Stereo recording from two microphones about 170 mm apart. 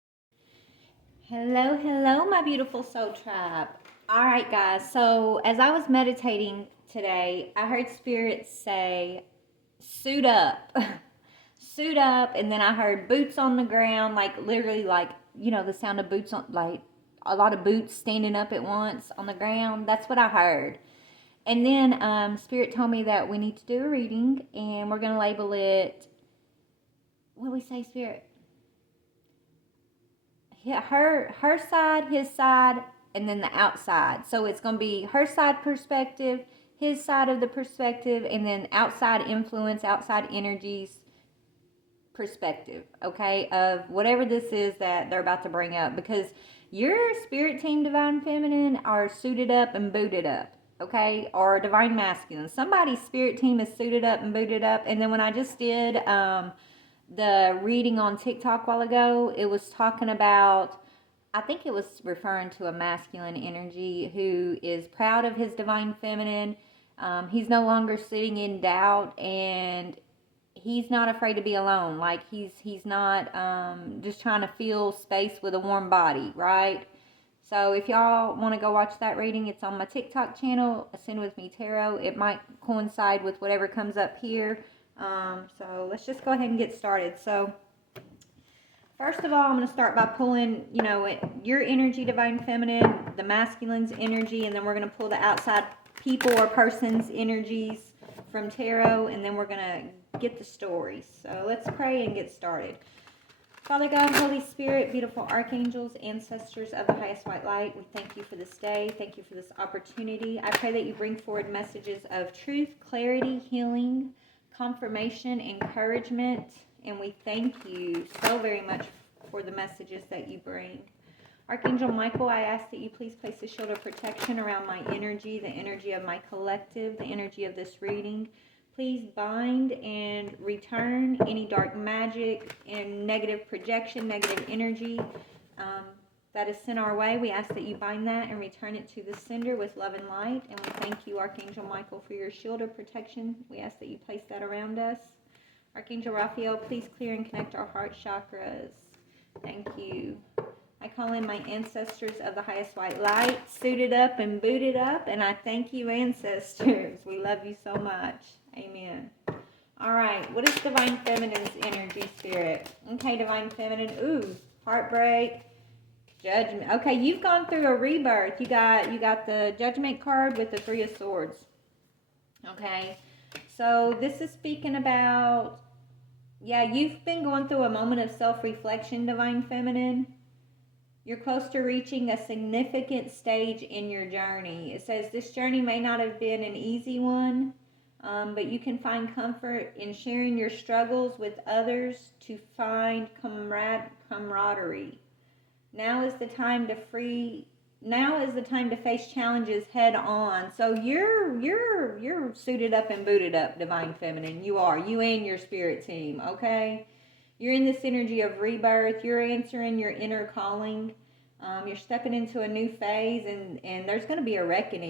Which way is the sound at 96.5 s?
35° right (ahead or behind).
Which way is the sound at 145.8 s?
35° right (ahead or behind).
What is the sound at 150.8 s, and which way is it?
Speech, 35° right (ahead or behind).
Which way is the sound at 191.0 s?
40° right (ahead or behind).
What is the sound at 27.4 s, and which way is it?
A woman's voice, 30° right (ahead or behind).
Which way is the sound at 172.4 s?
30° right (ahead or behind).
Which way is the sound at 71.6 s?
30° right (ahead or behind).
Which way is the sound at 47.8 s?
30° right (ahead or behind).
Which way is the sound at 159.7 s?
40° right (ahead or behind).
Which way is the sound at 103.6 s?
35° right (ahead or behind).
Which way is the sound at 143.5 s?
35° right (ahead or behind).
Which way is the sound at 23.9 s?
25° right (ahead or behind).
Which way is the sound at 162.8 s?
40° right (ahead or behind).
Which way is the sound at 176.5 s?
40° right (ahead or behind).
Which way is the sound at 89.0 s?
35° right (ahead or behind).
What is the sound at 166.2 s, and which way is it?
Speech, 35° right (ahead or behind).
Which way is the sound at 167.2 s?
35° right (ahead or behind).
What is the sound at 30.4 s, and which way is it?
A woman's voice, 30° right (ahead or behind).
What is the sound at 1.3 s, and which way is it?
A woman's voice, 35° right (ahead or behind).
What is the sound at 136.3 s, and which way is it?
Speech, 35° right (ahead or behind).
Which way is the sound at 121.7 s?
40° right (ahead or behind).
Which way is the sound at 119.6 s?
35° right (ahead or behind).